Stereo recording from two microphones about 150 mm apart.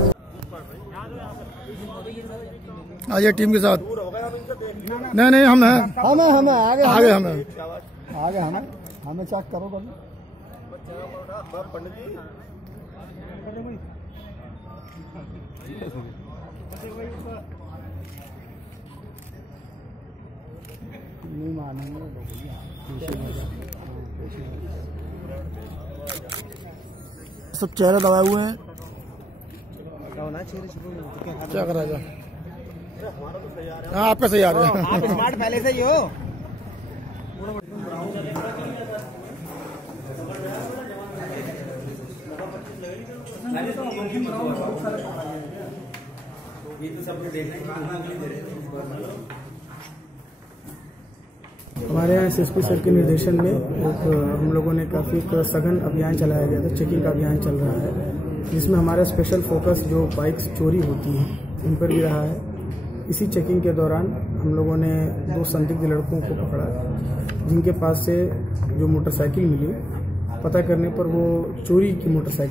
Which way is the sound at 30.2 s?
25° left (ahead or behind).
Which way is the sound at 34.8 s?
70° left (ahead or behind).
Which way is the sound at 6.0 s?
65° right (ahead or behind).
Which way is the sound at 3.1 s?
5° left (ahead or behind).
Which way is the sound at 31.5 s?
5° right (ahead or behind).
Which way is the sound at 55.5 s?
10° left (ahead or behind).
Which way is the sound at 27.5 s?
25° right (ahead or behind).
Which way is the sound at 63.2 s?
10° left (ahead or behind).